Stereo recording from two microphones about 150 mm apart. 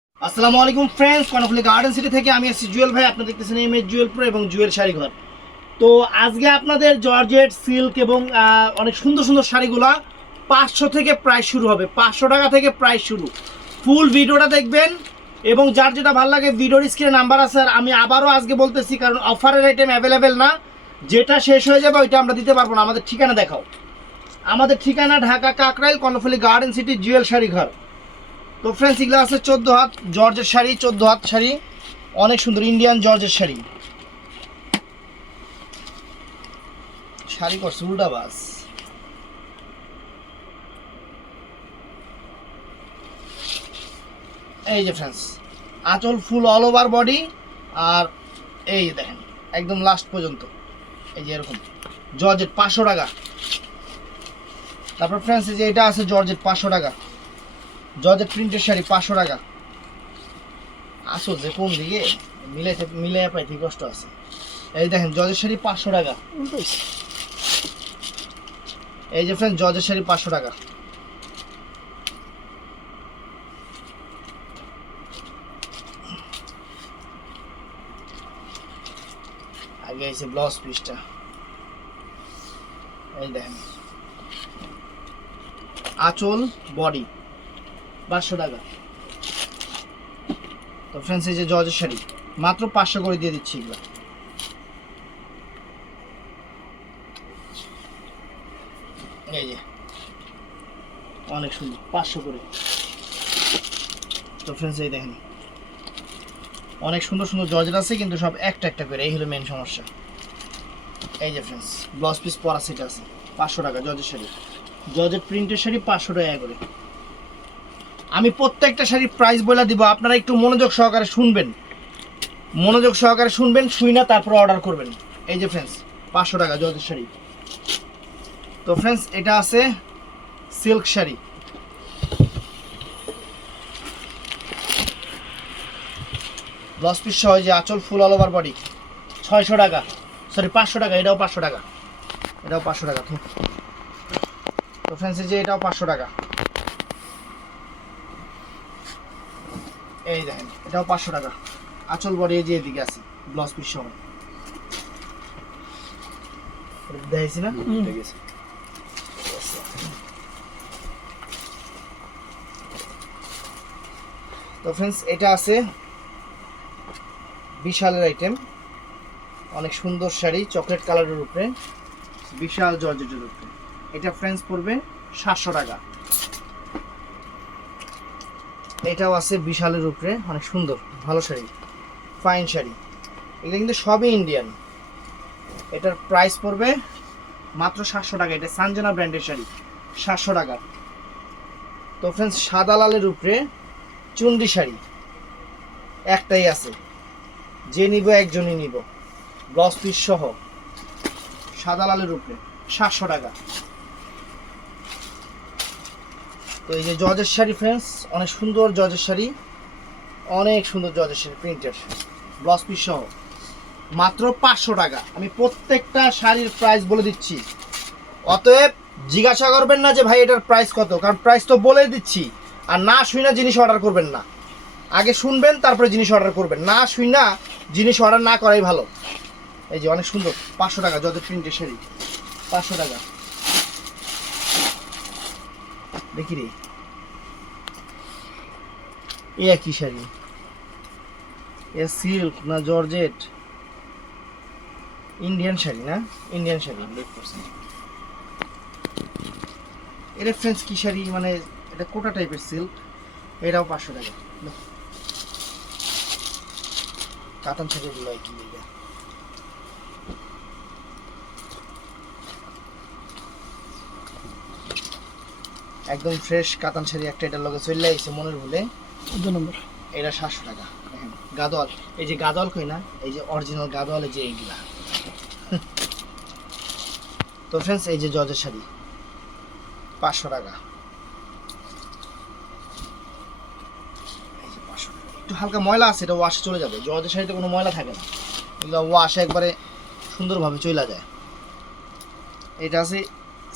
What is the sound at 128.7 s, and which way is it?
A man's voice, 20° right (ahead or behind).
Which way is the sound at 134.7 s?
30° right (ahead or behind).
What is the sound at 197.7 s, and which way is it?
Speech, 25° right (ahead or behind).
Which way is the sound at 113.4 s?
20° right (ahead or behind).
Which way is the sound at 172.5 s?
15° right (ahead or behind).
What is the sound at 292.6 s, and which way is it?
Speech, 20° right (ahead or behind).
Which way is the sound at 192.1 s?
30° right (ahead or behind).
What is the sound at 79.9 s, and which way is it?
Speech, 25° right (ahead or behind).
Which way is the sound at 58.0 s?
35° right (ahead or behind).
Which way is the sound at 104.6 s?
20° right (ahead or behind).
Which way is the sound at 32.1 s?
45° right (ahead or behind).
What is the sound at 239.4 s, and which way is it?
Speech, 30° right (ahead or behind).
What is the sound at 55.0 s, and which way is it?
Speech, 25° right (ahead or behind).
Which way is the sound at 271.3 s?
15° right (ahead or behind).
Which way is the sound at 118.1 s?
30° right (ahead or behind).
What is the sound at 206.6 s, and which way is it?
Speech, 20° right (ahead or behind).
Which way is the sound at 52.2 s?
30° right (ahead or behind).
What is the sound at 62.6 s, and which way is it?
Speech, 30° right (ahead or behind).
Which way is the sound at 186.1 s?
20° right (ahead or behind).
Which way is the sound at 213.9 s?
20° right (ahead or behind).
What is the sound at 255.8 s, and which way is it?
Crushing, 35° right (ahead or behind).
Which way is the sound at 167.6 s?
25° right (ahead or behind).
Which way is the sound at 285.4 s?
15° right (ahead or behind).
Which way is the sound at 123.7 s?
5° right (ahead or behind).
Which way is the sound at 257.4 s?
30° right (ahead or behind).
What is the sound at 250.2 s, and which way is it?
Speech, 20° right (ahead or behind).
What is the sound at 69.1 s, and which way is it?
Speech, 25° right (ahead or behind).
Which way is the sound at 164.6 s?
30° right (ahead or behind).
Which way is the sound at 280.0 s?
15° right (ahead or behind).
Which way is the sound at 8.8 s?
20° right (ahead or behind).